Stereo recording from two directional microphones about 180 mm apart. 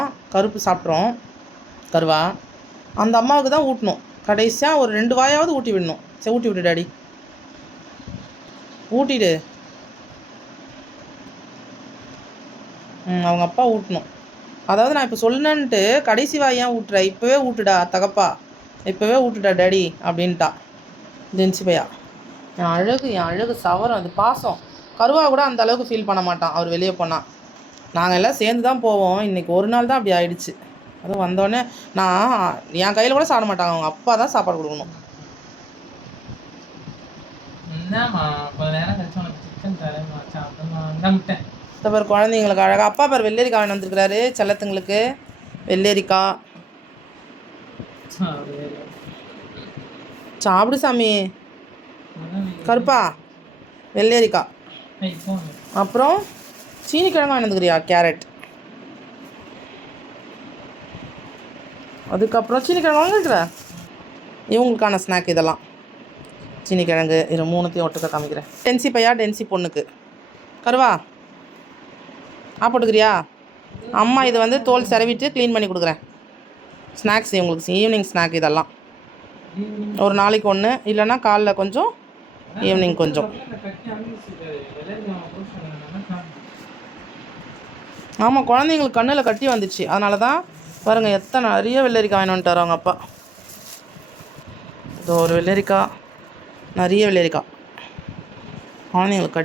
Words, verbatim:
கருப்பு சாப்பிட்றோம் கருவா, அந்த அம்மாவுக்கு தான் ஊட்டணும். கடைசியாக ஒரு ரெண்டு வாயாவது ஊட்டி விடணும். சரி ஊட்டி விடு டாடி, ஊட்டிடு. ம் அவங்க அப்பா ஊட்டணும். அதாவது நான் இப்போ சொன்னேன்ட்டு கடைசி வாய் ஏன் ஊட்டுற, இப்போவே ஊட்டுடா தகப்பா, இப்போவே ஊட்டுடா டேடி அப்படின்ட்டா ஜென்சி பையா. என் அழகு என் அழகு சவரம், அது பாசம். கருவா கூட அந்த அளவுக்கு ஃபீல் பண்ண மாட்டான் அவர் வெளியே போனால். நாங்கள் எல்லாம் சேர்ந்து தான் போவோம். இன்றைக்கி ஒரு நாள் தான் அப்படி ஆயிடுச்சு. அதுவும் வந்தோடனே நான் என் கையில் கூட சாப்பிட மாட்டாங்க, அவங்க அப்பா தான் சாப்பாடு கொடுக்கணும். இந்த பேர் குழந்தைங்களுக்கு அழகாக அப்பா பேர் வெள்ளரிக்காய் வாங்கி வந்துருக்கிறாரு செல்லத்துங்களுக்கு. வெள்ளரிக்காய் சாப்பிடு சாமி. கருப்பா வெள்ளரிக்காய், அப்புறம் சீனி கிழங்கு வாங்கி வந்துக்கிறியா, கேரட், அதுக்கப்புறம் சீனி கிழங்கு வாங்கிக்கிற. இவங்களுக்கான ஸ்நாக் இதெல்லாம் சீனி கிழங்கு. இது மூணுத்தையும் ஒட்டுக்க காமிக்கிறேன். டென்சி பையா டென்சி பொண்ணுக்கு. கருவா ஆ போட்டுக்கிறியா? அம்மா இது வந்து தோல் செரவிட்டு க்ளீன் பண்ணி கொடுக்குறேன். ஸ்நாக்ஸ் இவங்களுக்கு ஈவினிங் ஸ்நாக் இதெல்லாம். ஒரு நாளைக்கு ஒன்று, இல்லைன்னா காலைல கொஞ்சம் ஈவினிங் கொஞ்சம். ஆமாம் குழந்தைங்களுக்கு கண்ணில் கட்டி வந்துச்சு, அதனால தான் பாருங்கள் எத்தனை நிறைய வெள்ளரிக்காய் வாங்கி வந்துட்டார் அவங்க அப்பா. இது ஒரு வெள்ளரிக்காய், நிறைய வெள்ளரிக்காய் குழந்தைங்களுக்கு கட்டி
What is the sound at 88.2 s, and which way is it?
Speech, 5° left (ahead or behind).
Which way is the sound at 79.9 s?
10° left (ahead or behind).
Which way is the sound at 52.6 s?
15° left (ahead or behind).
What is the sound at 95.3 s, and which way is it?
Speech, centre (ahead or behind).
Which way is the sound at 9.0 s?
10° left (ahead or behind).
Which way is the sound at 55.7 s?
15° left (ahead or behind).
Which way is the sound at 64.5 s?
10° left (ahead or behind).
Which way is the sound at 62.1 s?
10° left (ahead or behind).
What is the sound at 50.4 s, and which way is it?
A woman's voice, 20° left (ahead or behind).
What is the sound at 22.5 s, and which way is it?
Speech, centre (ahead or behind).